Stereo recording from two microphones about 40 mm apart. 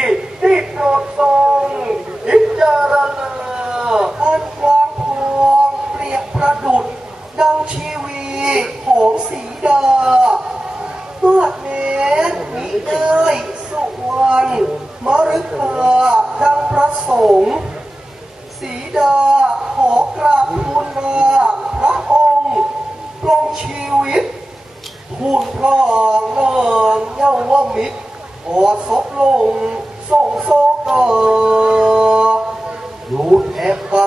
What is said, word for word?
ที่โปรดทรงพิจารณาอันกลางทองเปรียบประดุจดังชีวีของสีดาเมื่อแม้มิได้สุวรรณมฤคาดังประสงค์สีดาขอกราบทูลลาพระองค์ปลงชีวิตทูลพระนางเยาวมิตรอดศพลงส่งโศกอยู่แทบ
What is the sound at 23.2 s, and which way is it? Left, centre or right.
Music, centre.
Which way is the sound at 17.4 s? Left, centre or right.
Right.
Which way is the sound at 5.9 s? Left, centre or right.
Right.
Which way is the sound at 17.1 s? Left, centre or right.
Centre.